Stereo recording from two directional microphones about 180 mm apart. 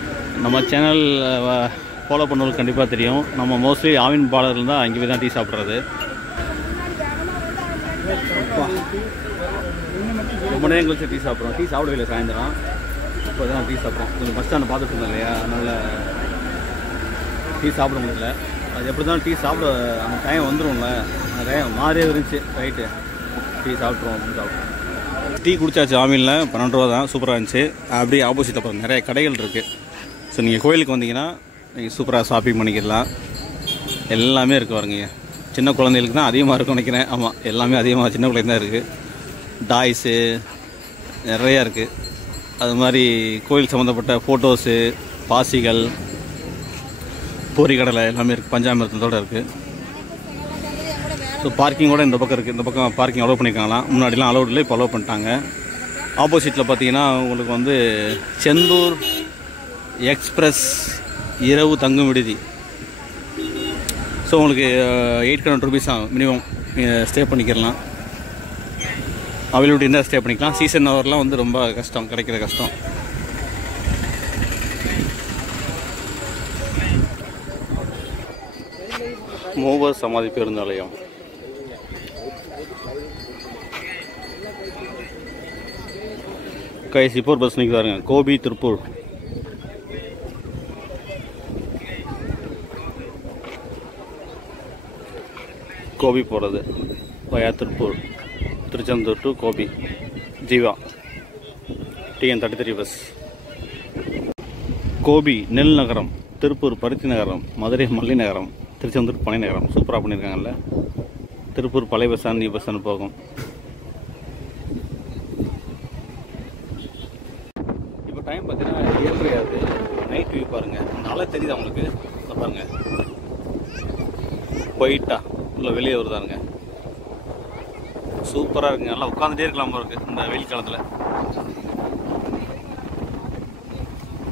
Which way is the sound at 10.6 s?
5° left (ahead or behind).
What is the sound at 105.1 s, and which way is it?
Speech, 5° right (ahead or behind).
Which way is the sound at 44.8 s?
Centre (ahead or behind).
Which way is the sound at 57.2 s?
10° right (ahead or behind).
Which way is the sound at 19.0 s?
5° left (ahead or behind).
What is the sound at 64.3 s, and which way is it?
A man's voice, centre (ahead or behind).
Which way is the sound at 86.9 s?
Centre (ahead or behind).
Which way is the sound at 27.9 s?
15° left (ahead or behind).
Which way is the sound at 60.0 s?
Centre (ahead or behind).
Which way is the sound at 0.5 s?
5° left (ahead or behind).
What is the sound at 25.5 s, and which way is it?
A man's voice, centre (ahead or behind).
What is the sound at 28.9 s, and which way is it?
A man's voice, 5° left (ahead or behind).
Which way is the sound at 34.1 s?
Centre (ahead or behind).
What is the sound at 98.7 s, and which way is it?
Speech, 5° right (ahead or behind).